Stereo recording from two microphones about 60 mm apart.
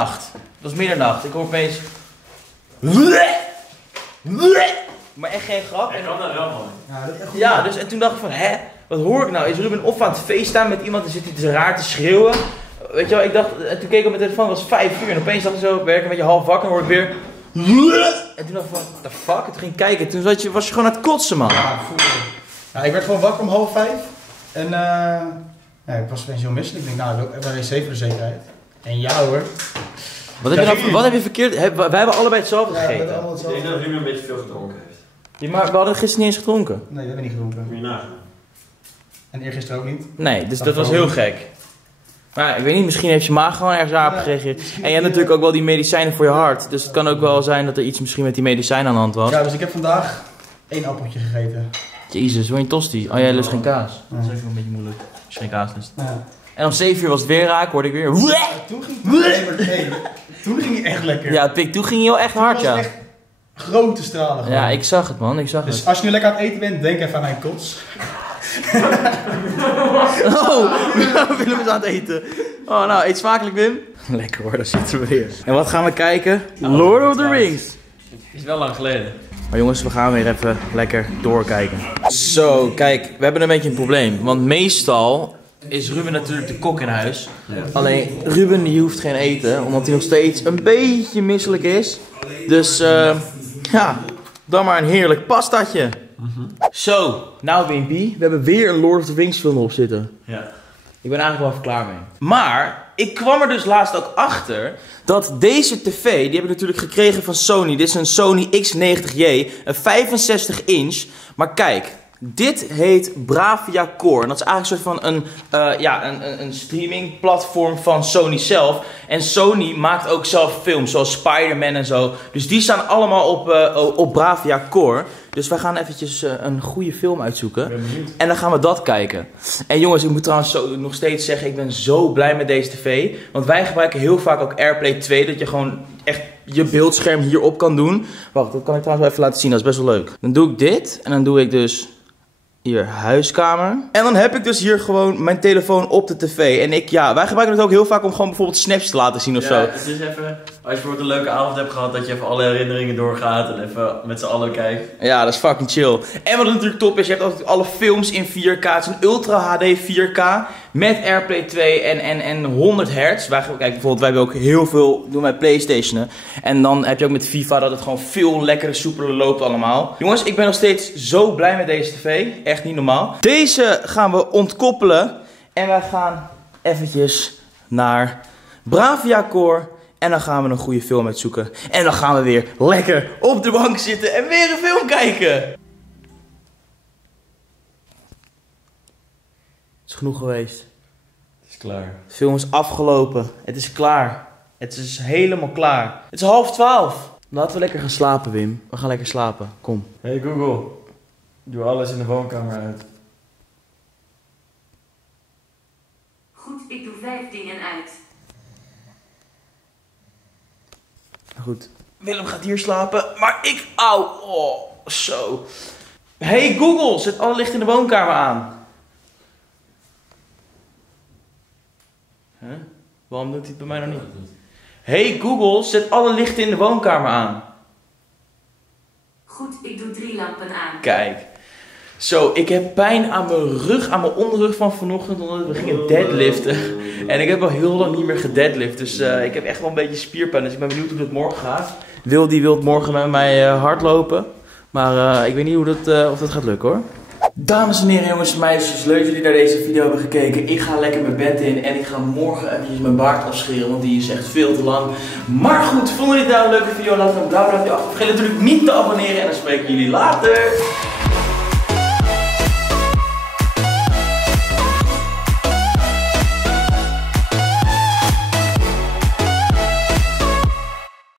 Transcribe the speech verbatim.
acht. Het was middernacht. Ik hoor opeens... Maar echt geen grap. Ik kan dat wel, man. Ja, dat is echt goed. Ja, dus en toen dacht ik van, hè, wat hoor ik nou? Is Ruben of aan het feeststaan met iemand en zit hij te raar te schreeuwen? Weet je wel, ik dacht, en toen keek ik op mijn telefoon, het was vijf uur en opeens dacht ik zo, werk een beetje half wakker en hoor ik weer... En toen dacht ik van, what the fuck? En toen ging ik kijken, toen was je, was je gewoon aan het kotsen, man. Ja, voelde ja, ik werd gewoon wakker om half vijf en uh, ja, ik was opeens heel misselijk. Ik denk, nou, ik ben even voor de zekerheid. En ja hoor. Wat heb, je nou, wat heb je verkeerd? Heb, wij hebben allebei hetzelfde ja, gegeten. Allemaal hetzelfde. Ik denk dat Ruben een beetje veel gedronken heeft. Ja, maar we hadden gisteren niet eens gedronken. Nee, we hebben niet gedronken. Moet je nagaan. En eergisteren ook niet. Nee, dus dat, dat was heel niet. gek. Maar ik weet niet, misschien heeft je maag gewoon ergens raar op gereageerd. Ja, en je hebt natuurlijk ook wel die medicijnen voor je hart. Dus het kan ook wel zijn dat er iets misschien met die medicijnen aan de hand was. Ja, dus ik heb vandaag één appeltje gegeten. Jezus, wil je een tosti? Oh, jij lust geen kaas. Ja. Dat is even een beetje moeilijk als je geen kaas lust. Ja. En om zeven uur was het weer raak, hoorde ik weer... Ja, toen ging het nee, toen ging hij echt lekker. Ja, Pik, toen ging hij wel echt hard, ja. Echt grote stralen gewoon. Ja, ik zag het, man, ik zag dus het. Dus als je nu lekker aan het eten bent, denk even aan mijn kots. Oh, Willem is aan het eten. Oh, nou, eet smakelijk, Wim. Lekker hoor, daar zitten we weer. En wat gaan we kijken? Lord of the Rings. Is wel lang geleden. Maar jongens, we gaan weer even lekker doorkijken. Zo, kijk, we hebben een beetje een probleem. Want meestal is Ruben natuurlijk de kok in huis. Ja. Alleen, Ruben die hoeft geen eten, omdat hij nog steeds een beetje misselijk is. Dus, uh, ja, dan maar een heerlijk pastaatje. Mm-hmm. Zo, nou W B, we hebben weer een Lord of the Rings film op zitten. Ja. Ik ben eigenlijk wel even klaar mee. Maar, ik kwam er dus laatst ook achter dat deze tv, die heb ik natuurlijk gekregen van Sony. Dit is een Sony X negentig J, een vijfenzestig inch. Maar kijk, dit heet Bravia Core. En dat is eigenlijk een soort van een, uh, ja, een, een, een streaming platform van Sony zelf. En Sony maakt ook zelf films, zoals Spider-Man en zo. Dus die staan allemaal op, uh, op Bravia Core. Dus wij gaan eventjes uh, een goede film uitzoeken. En dan gaan we dat kijken. En jongens, ik moet trouwens zo, nog steeds zeggen, ik ben zo blij met deze tv. Want wij gebruiken heel vaak ook AirPlay twee, dat je gewoon echt je beeldscherm hierop kan doen. Wacht, dat kan ik trouwens wel even laten zien, dat is best wel leuk. Dan doe ik dit en dan doe ik dus... hier, huiskamer. En dan heb ik dus hier gewoon mijn telefoon op de tv. En ik, ja, wij gebruiken het ook heel vaak om gewoon bijvoorbeeld snaps te laten zien of ja, zo. Het is even, als je bijvoorbeeld een leuke avond hebt gehad, dat je even alle herinneringen doorgaat en even met z'n allen kijkt. Ja, dat is fucking chill. En wat natuurlijk top is, je hebt altijd alle films in vier K. Het is een Ultra H D vier K met AirPlay twee en, en, en honderd hertz. Wij, kijk, bijvoorbeeld, wij hebben ook heel veel doen bij PlayStation. En dan heb je ook met FIFA dat het gewoon veel lekkere, soepeler loopt allemaal. Jongens, ik ben nog steeds zo blij met deze tv. Echt niet normaal. Deze gaan we ontkoppelen. En wij gaan eventjes naar Bravia Core. En dan gaan we een goede film uitzoeken. En dan gaan we weer lekker op de bank zitten en weer een film kijken. Het is genoeg geweest. Het is klaar. De film is afgelopen. Het is klaar. Het is helemaal klaar. Het is half twaalf. Laten we lekker gaan slapen, Wim. We gaan lekker slapen. Kom. Hey Google. Doe alles in de woonkamer uit. Goed, ik doe vijf dingen uit. Goed. Willem gaat hier slapen, maar ik... Auw. Oh, zo. Hey Google, zet alle licht in de woonkamer aan. Huh? Waarom doet hij het bij mij nog niet? Hey Google, zet alle lichten in de woonkamer aan. Goed, ik doe drie lampen aan. Kijk. Zo, ik heb pijn aan mijn rug, aan mijn onderrug van vanochtend, omdat we gingen deadliften. En ik heb al heel lang niet meer gedeadlift, dus uh, ik heb echt wel een beetje spierpijn. Dus ik ben benieuwd hoe het morgen gaat. Wil die wil morgen met mij uh, hardlopen. Maar uh, ik weet niet hoe dat, uh, of dat gaat lukken hoor. Dames en heren, jongens en meisjes, leuk dat jullie naar deze video hebben gekeken. Ik ga lekker mijn bed in en ik ga morgen eventjes mijn baard afscheren, want die is echt veel te lang. Maar goed, vonden jullie nou een leuke video? Laat een blauw duimpje achter. Vergeet natuurlijk niet te abonneren en dan spreek ik jullie later.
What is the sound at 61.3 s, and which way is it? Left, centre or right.
A man's voice, right.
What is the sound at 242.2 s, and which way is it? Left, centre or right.
A man's voice, right.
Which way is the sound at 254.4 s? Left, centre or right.
Centre.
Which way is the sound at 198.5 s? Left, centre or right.
Right.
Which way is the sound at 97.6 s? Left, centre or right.
Right.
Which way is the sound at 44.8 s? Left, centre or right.
Right.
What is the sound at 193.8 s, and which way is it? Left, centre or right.
Speech, right.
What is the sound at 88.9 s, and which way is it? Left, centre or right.
Speech, centre.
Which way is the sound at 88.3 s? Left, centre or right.
Right.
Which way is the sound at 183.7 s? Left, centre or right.
Centre.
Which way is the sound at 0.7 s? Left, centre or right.
Centre.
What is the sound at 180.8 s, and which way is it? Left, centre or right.
A man's voice, centre.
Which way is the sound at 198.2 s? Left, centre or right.
Right.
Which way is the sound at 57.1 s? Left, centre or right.
Right.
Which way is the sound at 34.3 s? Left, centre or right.
Left.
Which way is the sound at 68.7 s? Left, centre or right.
Left.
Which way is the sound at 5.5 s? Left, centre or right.
Centre.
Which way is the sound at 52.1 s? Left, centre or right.
Centre.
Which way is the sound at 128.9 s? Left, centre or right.
Right.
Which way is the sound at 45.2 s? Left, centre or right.
Right.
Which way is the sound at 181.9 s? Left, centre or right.
Centre.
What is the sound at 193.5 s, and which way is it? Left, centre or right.
A man's voice, right.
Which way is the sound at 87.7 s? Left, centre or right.
Right.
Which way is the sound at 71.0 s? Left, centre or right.
Centre.